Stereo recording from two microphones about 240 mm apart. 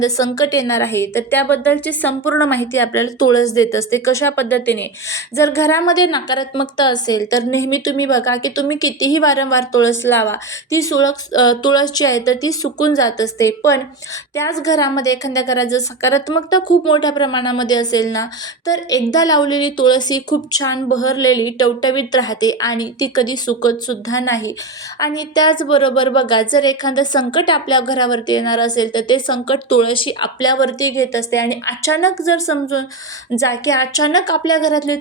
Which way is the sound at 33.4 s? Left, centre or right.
Centre.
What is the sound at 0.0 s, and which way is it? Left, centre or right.
A woman's voice, centre.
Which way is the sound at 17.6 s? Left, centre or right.
Centre.